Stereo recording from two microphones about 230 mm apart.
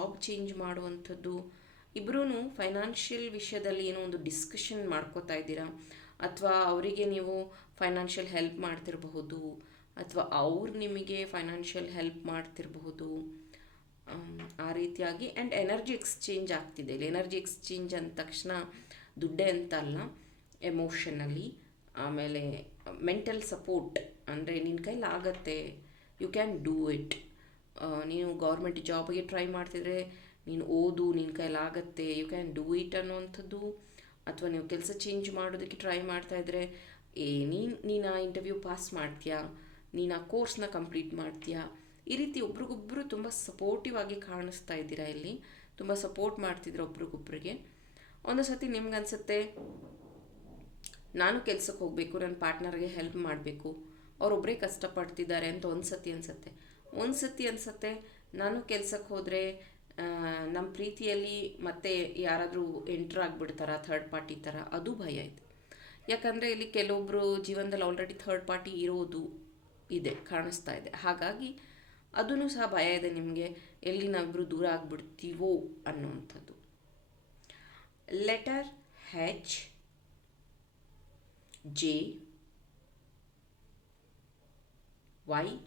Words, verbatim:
Job change ಮಾಡುವಂಥದ್ದು, ಇಬ್ಬರೂ financial ವಿಷಯದಲ್ಲಿ ಏನೋ ಒಂದು ಡಿಸ್ಕಷನ್ ಮಾಡ್ಕೋತಾ ಇದ್ದೀರಾ, ಅಥವಾ ಅವರಿಗೆ ನೀವು ಫೈನಾನ್ಷಿಯಲ್ ಹೆಲ್ಪ್ ಮಾಡ್ತಿರಬಹುದು, ಅಥವಾ ಅವ್ರು ನಿಮಗೆ ಫೈನಾನ್ಷಿಯಲ್ ಹೆಲ್ಪ್ ಮಾಡ್ತಿರಬಹುದು. ಆ ರೀತಿಯಾಗಿ ಆ್ಯಂಡ್ ಎನರ್ಜಿ ಎಕ್ಸ್ಚೇಂಜ್ ಆಗ್ತಿದೆ ಇಲ್ಲಿ. ಎನರ್ಜಿ ಎಕ್ಸ್ಚೇಂಜ್ ಅಂದ ತಕ್ಷಣ ದುಡ್ಡೇ ಅಂತಲ್ಲ, ಎಮೋಷನಲಿ, ಆಮೇಲೆ ಮೆಂಟಲ್ ಸಪೋರ್ಟ್, ಅಂದರೆ ನಿನ್ನ ಕೈಲಿ ಆಗತ್ತೆ, ಯು ಕ್ಯಾನ್ ಡೂ ಇಟ್. ನೀನು ಗೌರ್ಮೆಂಟ್ ಜಾಬ್ಗೆ ಟ್ರೈ ಮಾಡ್ತಿದ್ರೆ ನೀನು ಓದು, ನಿನ್ನ ಕೈಲಾಗತ್ತೆ, ಯು ಕ್ಯಾನ್ ಡೂ ಇಟ್ ಅನ್ನೋವಂಥದ್ದು. ಅಥವಾ ನೀವು ಕೆಲಸ ಚೇಂಜ್ ಮಾಡೋದಕ್ಕೆ ಟ್ರೈ ಮಾಡ್ತಾಯಿದ್ರೆ, ಏ ನೀನು ನೀನು ಆ ಇಂಟರ್ವ್ಯೂ ಪಾಸ್ ಮಾಡ್ತೀಯಾ, ನೀನು ಆ ಕೋರ್ಸ್ನ ಕಂಪ್ಲೀಟ್ ಮಾಡ್ತೀಯಾ, ಈ ರೀತಿ ಒಬ್ರಿಗೊಬ್ಬರು ತುಂಬ ಸಪೋರ್ಟಿವ್ ಆಗಿ ಕಾಣಿಸ್ತಾ ಇದ್ದೀರಾ ಇಲ್ಲಿ. ತುಂಬ ಸಪೋರ್ಟ್ ಮಾಡ್ತಿದ್ರೆ ಒಬ್ರಿಗೊಬ್ರಿಗೆ. ಒಂದು ಸತಿ ನಿಮ್ಗೆ ಅನಿಸುತ್ತೆ ನಾನು ಕೆಲಸಕ್ಕೆ ಹೋಗಬೇಕು, ನನ್ನ ಪಾರ್ಟ್ನರ್ಗೆ ಹೆಲ್ಪ್ ಮಾಡಬೇಕು, ಅವರೊಬ್ಬರೇ ಕಷ್ಟಪಡ್ತಿದ್ದಾರೆ ಅಂತ ಒಂದು ಸತಿ ಅನಿಸುತ್ತೆ. ಒಂದು ಸತಿ ಅನಿಸುತ್ತೆ ನಾನು ಕೆಲಸಕ್ಕೆ ಹೋದರೆ ನಮ್ಮ ಪ್ರೀತಿಯಲ್ಲಿ ಮತ್ತೆ ಯಾರಾದರೂ ಎಂಟ್ರ್ ಆಗಿಬಿಡ್ತಾರ ಥರ್ಡ್ ಪಾರ್ಟಿ ಥರ, ಅದು ಭಯ ಇದೆ. ಯಾಕಂದರೆ ಇಲ್ಲಿ ಕೆಲವೊಬ್ಬರು ಜೀವನದಲ್ಲಿ ಆಲ್ರೆಡಿ ಥರ್ಡ್ ಪಾರ್ಟಿ ಇರೋದು ಇದೆ, ಕಾಣಿಸ್ತಾ ಇದೆ. ಹಾಗಾಗಿ ಅದೂ ಸಹ ಭಯ ಇದೆ ನಿಮಗೆ, ಎಲ್ಲಿ ನಾವಿಬ್ಬರು ದೂರ ಆಗಿಬಿಡ್ತೀವೋ ಅನ್ನುವಂಥದ್ದು. ಲೆಟರ್ ಹೆಚ್, ಜೆ, ವೈ,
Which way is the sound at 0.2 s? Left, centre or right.
Left.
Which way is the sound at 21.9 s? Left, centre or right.
Left.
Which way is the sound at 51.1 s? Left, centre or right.
Left.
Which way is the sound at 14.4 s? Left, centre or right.
Left.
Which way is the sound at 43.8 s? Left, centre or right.
Left.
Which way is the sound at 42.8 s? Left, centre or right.
Left.